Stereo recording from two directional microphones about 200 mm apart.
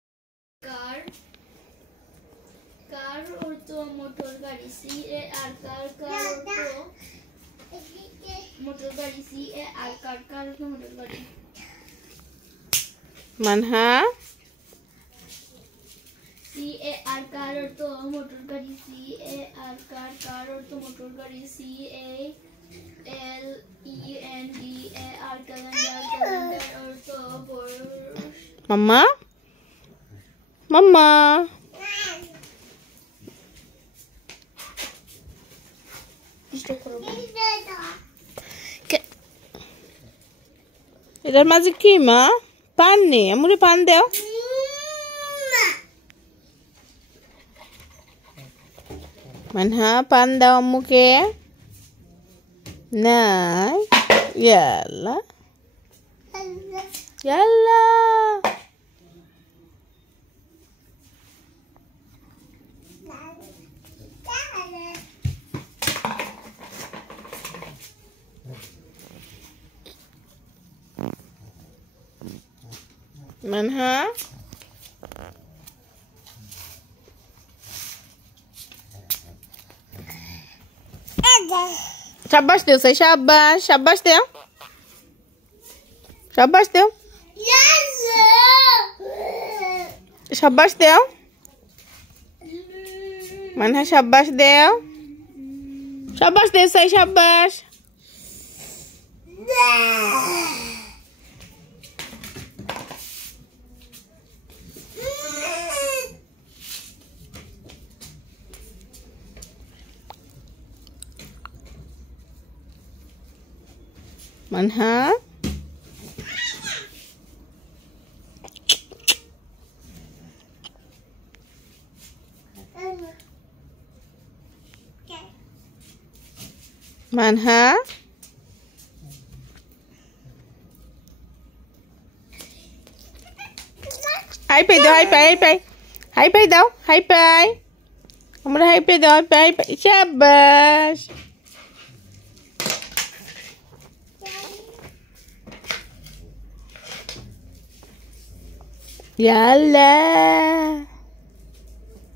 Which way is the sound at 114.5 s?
20° left (ahead or behind).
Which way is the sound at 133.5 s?
20° left (ahead or behind).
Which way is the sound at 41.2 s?
30° left (ahead or behind).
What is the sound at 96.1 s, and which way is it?
Speech, 30° left (ahead or behind).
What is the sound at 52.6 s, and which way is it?
A woman's voice, 20° left (ahead or behind).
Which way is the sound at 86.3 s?
15° left (ahead or behind).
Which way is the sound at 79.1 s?
5° left (ahead or behind).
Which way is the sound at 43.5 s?
30° left (ahead or behind).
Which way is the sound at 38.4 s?
Centre (ahead or behind).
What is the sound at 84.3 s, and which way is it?
Chicken, centre (ahead or behind).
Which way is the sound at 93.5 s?
15° left (ahead or behind).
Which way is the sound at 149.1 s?
20° left (ahead or behind).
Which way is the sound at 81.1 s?
30° left (ahead or behind).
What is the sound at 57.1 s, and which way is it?
A child's voice, centre (ahead or behind).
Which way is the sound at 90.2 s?
15° left (ahead or behind).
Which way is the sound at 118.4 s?
35° left (ahead or behind).